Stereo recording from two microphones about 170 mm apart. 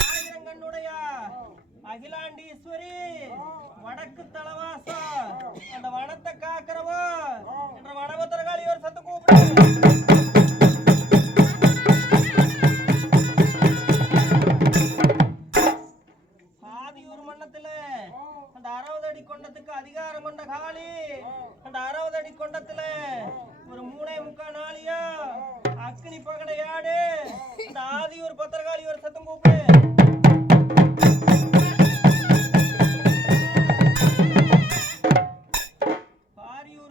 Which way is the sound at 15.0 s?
75° right (ahead or behind).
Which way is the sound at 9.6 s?
65° right (ahead or behind).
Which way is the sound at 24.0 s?
35° right (ahead or behind).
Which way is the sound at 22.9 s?
Centre (ahead or behind).